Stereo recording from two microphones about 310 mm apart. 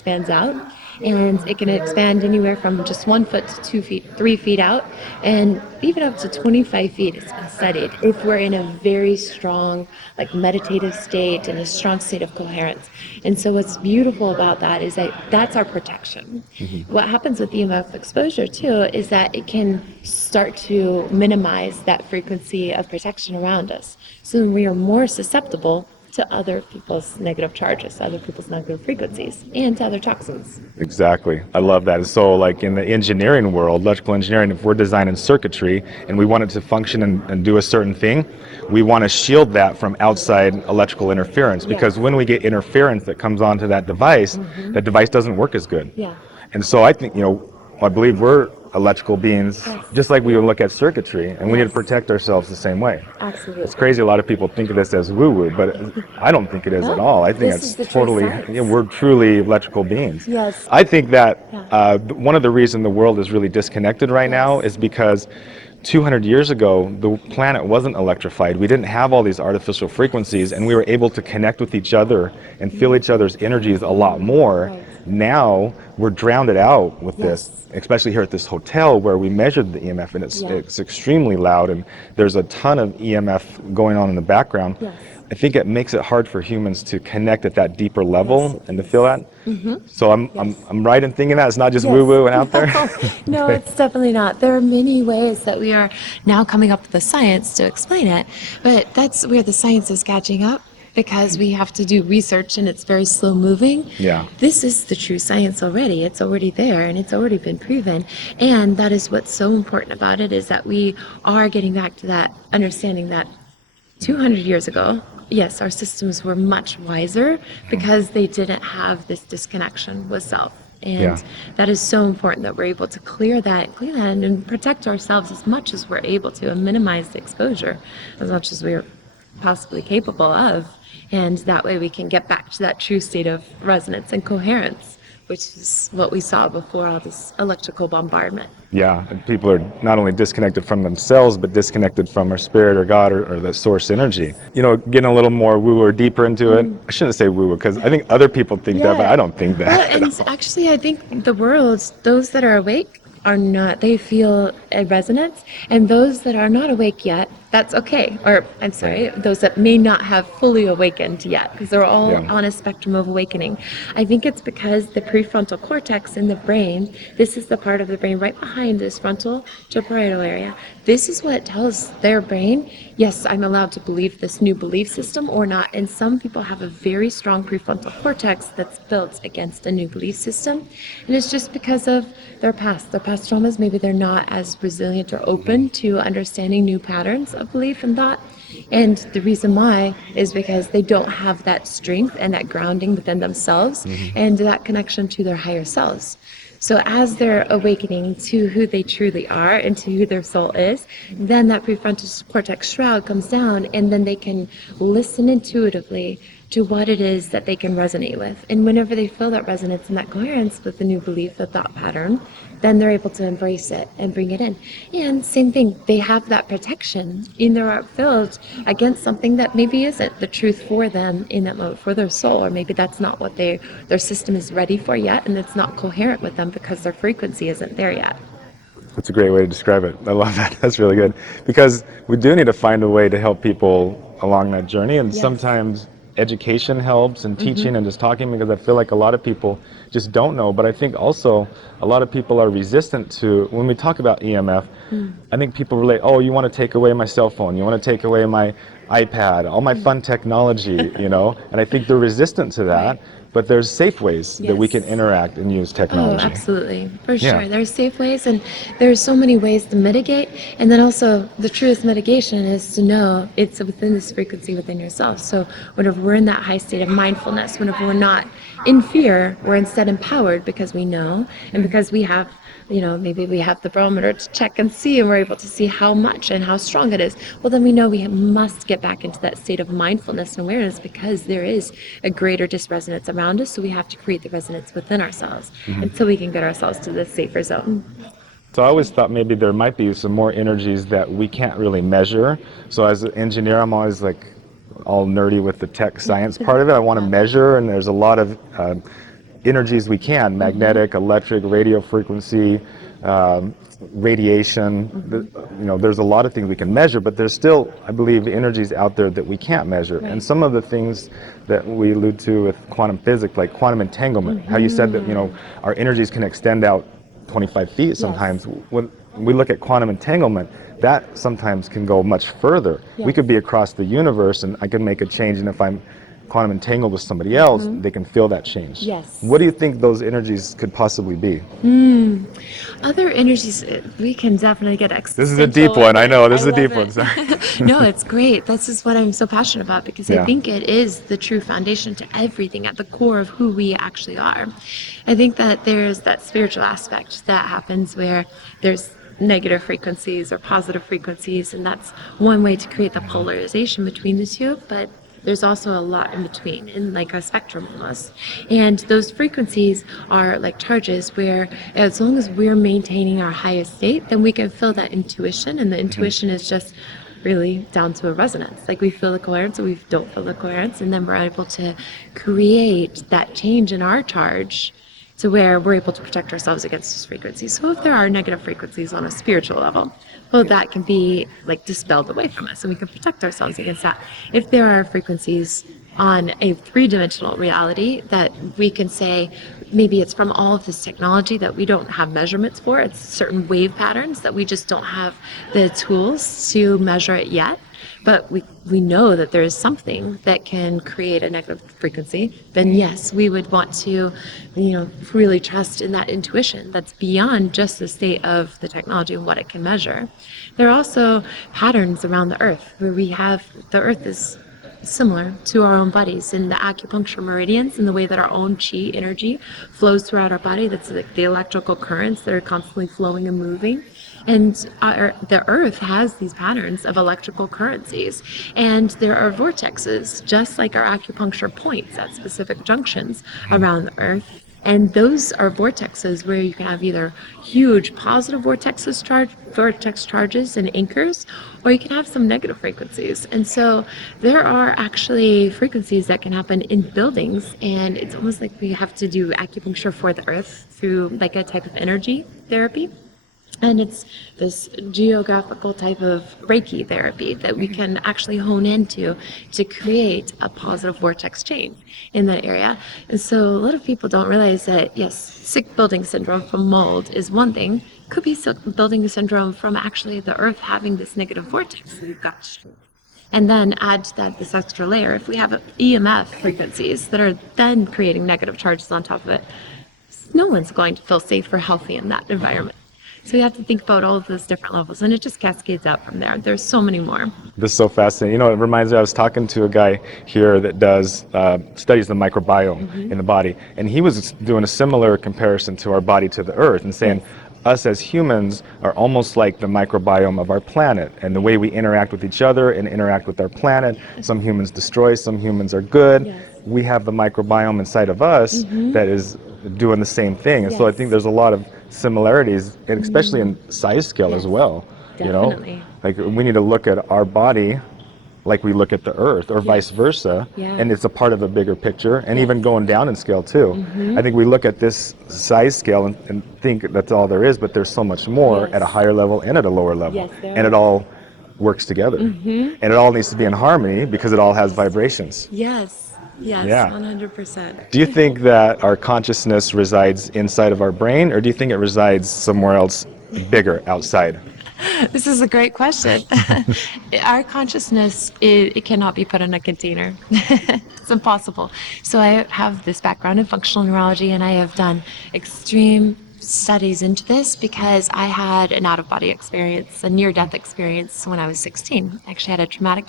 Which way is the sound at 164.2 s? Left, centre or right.
Left.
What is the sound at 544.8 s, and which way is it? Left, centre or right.
A woman's voice, left.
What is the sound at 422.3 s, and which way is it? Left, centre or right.
A woman's voice, left.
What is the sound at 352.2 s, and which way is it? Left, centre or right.
Speech, left.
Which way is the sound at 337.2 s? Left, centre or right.
Left.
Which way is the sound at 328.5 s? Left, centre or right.
Centre.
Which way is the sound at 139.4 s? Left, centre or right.
Centre.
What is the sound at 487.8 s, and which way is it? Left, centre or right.
Speech, centre.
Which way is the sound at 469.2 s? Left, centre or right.
Left.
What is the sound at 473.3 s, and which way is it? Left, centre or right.
A woman's voice, left.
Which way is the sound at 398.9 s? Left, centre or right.
Left.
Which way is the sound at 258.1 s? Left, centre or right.
Left.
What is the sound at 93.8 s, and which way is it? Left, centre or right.
A woman's voice, centre.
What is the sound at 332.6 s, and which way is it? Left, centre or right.
A woman's voice, left.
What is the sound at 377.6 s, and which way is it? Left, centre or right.
A woman's voice, left.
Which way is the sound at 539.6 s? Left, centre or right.
Centre.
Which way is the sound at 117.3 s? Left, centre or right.
Left.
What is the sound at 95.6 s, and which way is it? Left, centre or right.
A woman's voice, left.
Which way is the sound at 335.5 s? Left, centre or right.
Centre.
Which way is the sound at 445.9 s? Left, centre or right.
Left.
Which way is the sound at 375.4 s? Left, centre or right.
Left.